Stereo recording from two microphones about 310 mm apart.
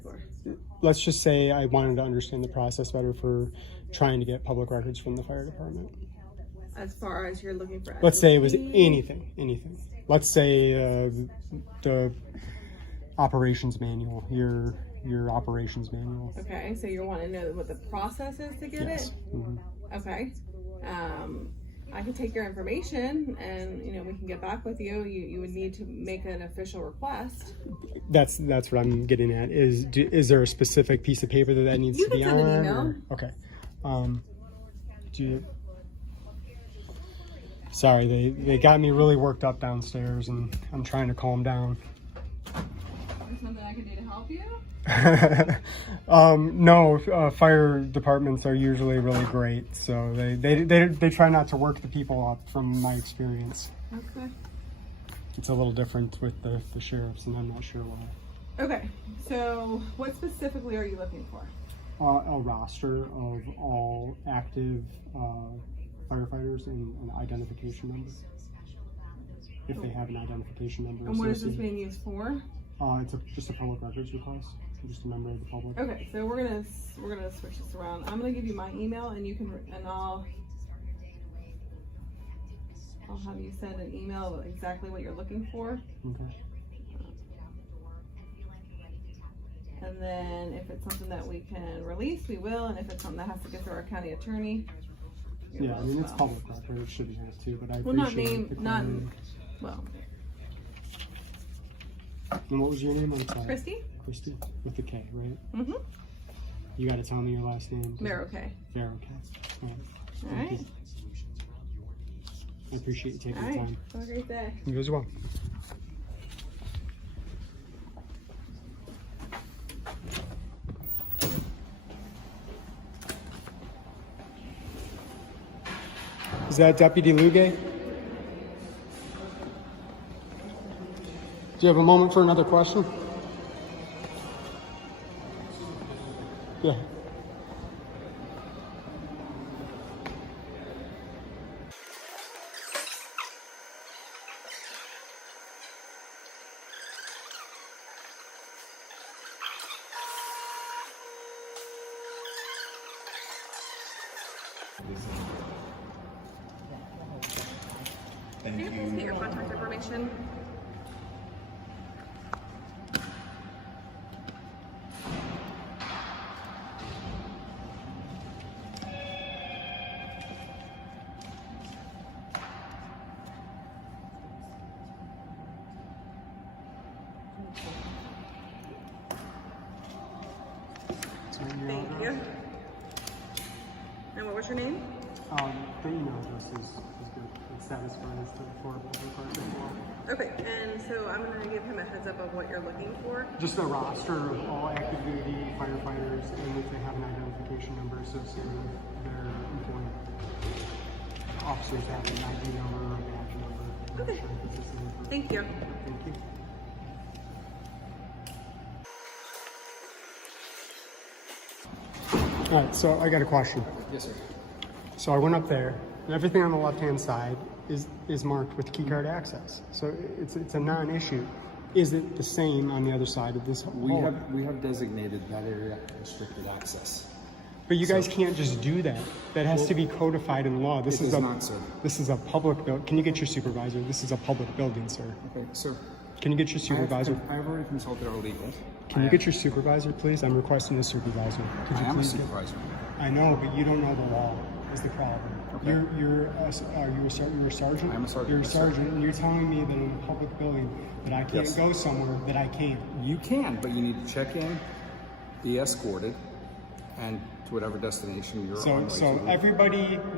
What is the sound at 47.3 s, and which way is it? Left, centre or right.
Speech, centre.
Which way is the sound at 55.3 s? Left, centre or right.
Centre.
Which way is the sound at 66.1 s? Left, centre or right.
Right.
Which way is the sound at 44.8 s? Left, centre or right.
Centre.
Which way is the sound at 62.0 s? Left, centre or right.
Right.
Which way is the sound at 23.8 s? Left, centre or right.
Centre.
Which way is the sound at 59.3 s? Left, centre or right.
Centre.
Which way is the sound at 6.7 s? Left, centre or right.
Centre.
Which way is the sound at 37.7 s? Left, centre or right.
Centre.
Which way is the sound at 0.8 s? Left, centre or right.
Centre.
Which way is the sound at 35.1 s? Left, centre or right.
Left.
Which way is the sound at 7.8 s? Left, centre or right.
Centre.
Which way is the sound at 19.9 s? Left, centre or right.
Centre.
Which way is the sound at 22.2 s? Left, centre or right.
Centre.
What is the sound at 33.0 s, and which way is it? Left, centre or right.
Speech, centre.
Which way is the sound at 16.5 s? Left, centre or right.
Centre.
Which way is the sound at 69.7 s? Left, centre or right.
Right.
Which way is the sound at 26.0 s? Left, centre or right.
Centre.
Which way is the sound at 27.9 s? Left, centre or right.
Left.